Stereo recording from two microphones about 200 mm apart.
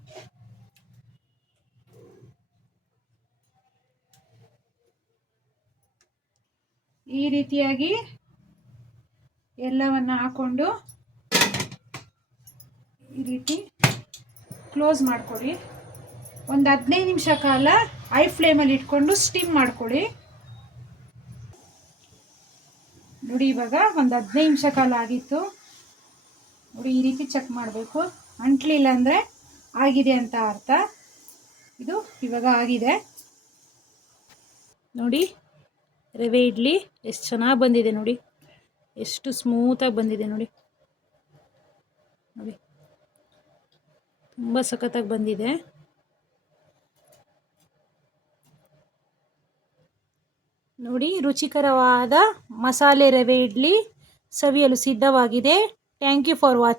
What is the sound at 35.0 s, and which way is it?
A woman's voice, 30° left (ahead or behind).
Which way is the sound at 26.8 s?
30° right (ahead or behind).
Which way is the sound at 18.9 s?
35° right (ahead or behind).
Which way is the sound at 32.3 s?
40° right (ahead or behind).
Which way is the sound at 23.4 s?
30° right (ahead or behind).